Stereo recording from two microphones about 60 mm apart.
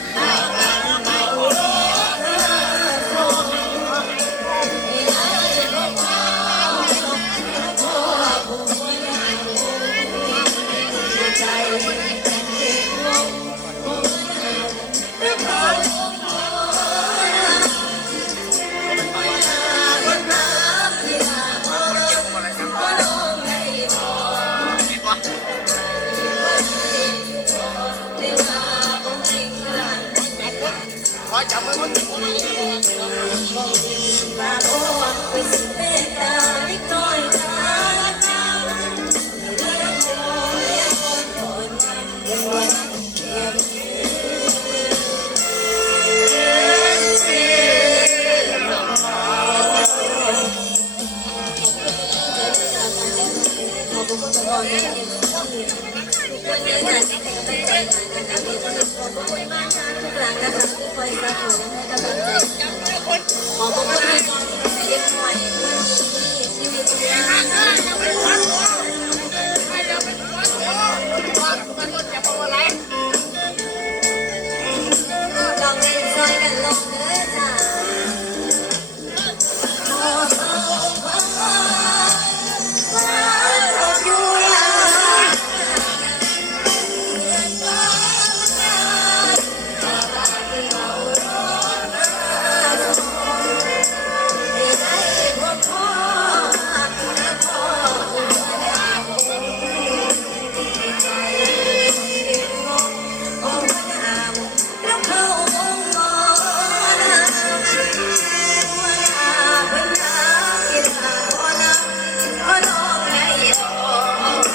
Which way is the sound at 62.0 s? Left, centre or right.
Left.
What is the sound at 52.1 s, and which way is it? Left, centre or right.
Music, left.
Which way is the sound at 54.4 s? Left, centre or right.
Left.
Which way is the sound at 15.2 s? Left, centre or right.
Left.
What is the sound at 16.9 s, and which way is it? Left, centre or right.
Music, left.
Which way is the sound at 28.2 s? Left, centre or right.
Left.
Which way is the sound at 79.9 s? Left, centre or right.
Left.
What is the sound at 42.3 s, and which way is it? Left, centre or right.
Music, left.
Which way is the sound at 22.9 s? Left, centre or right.
Left.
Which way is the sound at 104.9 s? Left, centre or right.
Left.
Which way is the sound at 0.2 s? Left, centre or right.
Left.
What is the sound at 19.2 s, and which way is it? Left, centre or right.
Music, left.